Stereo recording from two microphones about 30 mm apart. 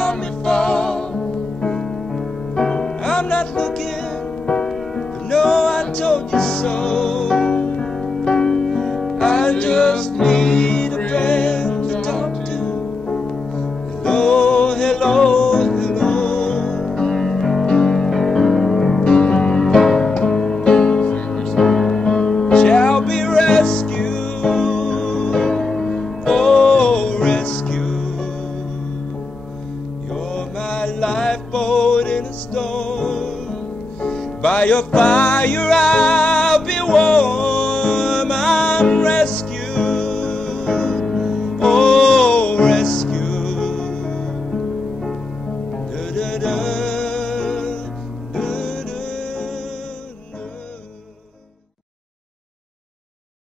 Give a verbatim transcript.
me fall. I'm not looking, but no, I told you so. I just need a friend to talk to. Hello, hello, hello. Shall be rescued, oh rescue. You're my lifeboat in a storm. By your fire I'll be warm. I'm rescued, oh rescue. Da da da.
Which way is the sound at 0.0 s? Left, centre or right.
Left.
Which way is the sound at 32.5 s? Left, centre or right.
Left.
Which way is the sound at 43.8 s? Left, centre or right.
Left.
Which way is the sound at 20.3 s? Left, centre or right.
Left.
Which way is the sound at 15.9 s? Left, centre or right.
Left.